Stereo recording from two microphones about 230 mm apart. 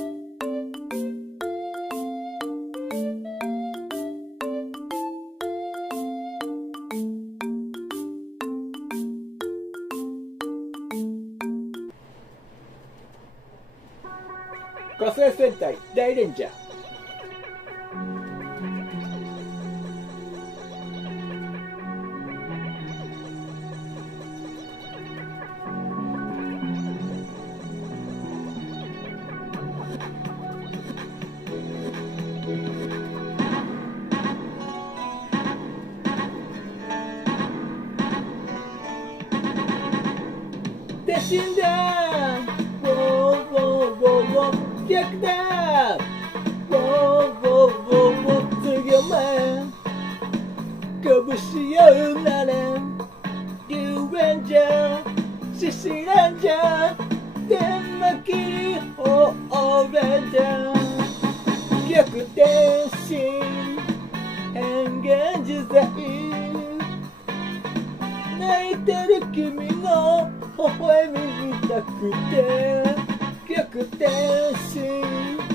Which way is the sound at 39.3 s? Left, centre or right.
Centre.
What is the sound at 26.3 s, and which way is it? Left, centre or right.
Music, centre.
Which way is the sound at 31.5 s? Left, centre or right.
Centre.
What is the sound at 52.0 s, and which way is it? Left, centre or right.
Music, centre.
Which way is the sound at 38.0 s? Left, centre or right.
Centre.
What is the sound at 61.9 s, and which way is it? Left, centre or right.
Music, centre.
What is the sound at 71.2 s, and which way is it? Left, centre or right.
Music, centre.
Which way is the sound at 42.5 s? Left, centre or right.
Centre.